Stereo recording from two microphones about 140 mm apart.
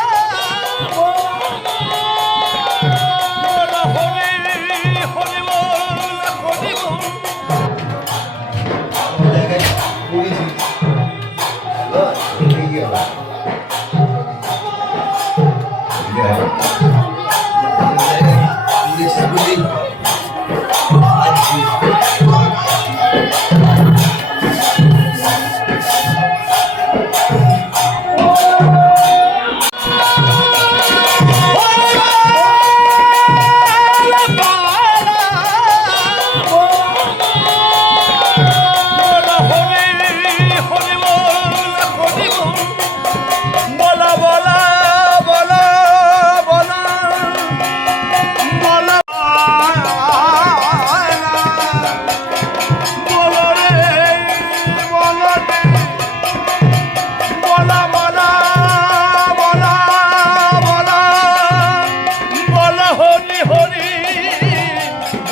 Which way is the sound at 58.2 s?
15° right (ahead or behind).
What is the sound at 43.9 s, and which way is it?
Music, 10° right (ahead or behind).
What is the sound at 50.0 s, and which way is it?
Music, 20° right (ahead or behind).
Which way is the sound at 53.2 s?
20° right (ahead or behind).